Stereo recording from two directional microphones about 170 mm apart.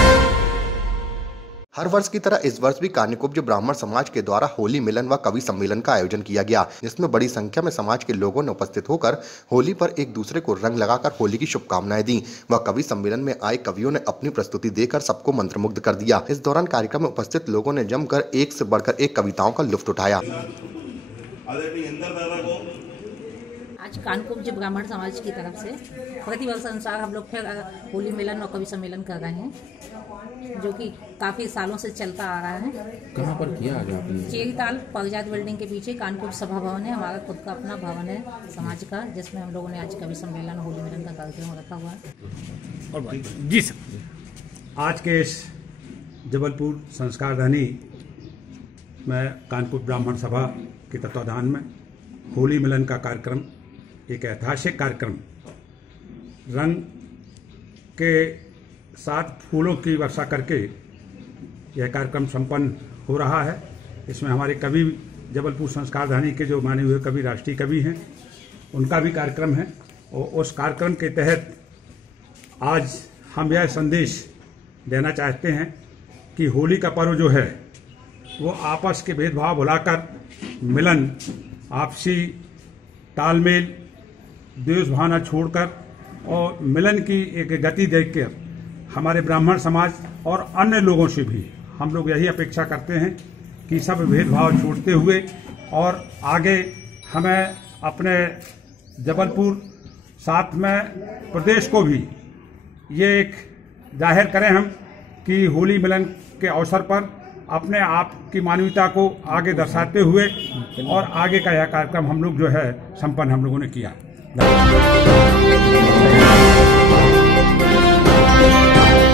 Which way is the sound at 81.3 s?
30° right (ahead or behind).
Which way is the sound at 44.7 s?
15° right (ahead or behind).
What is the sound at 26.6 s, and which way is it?
A man's voice, 15° right (ahead or behind).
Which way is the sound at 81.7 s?
5° right (ahead or behind).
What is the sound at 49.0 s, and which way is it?
A man's voice, 15° right (ahead or behind).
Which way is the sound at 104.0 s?
15° right (ahead or behind).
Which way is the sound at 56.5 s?
15° right (ahead or behind).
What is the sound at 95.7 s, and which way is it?
A man's voice, 15° right (ahead or behind).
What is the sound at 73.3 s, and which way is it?
A man's voice, 20° right (ahead or behind).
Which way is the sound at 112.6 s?
Centre (ahead or behind).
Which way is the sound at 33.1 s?
45° left (ahead or behind).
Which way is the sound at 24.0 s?
5° left (ahead or behind).